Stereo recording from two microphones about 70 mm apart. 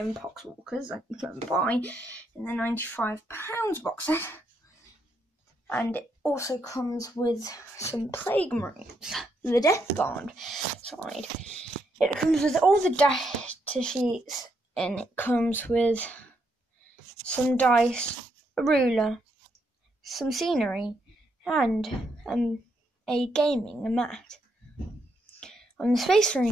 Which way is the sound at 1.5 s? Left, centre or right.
Centre.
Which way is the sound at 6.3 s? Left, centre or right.
Left.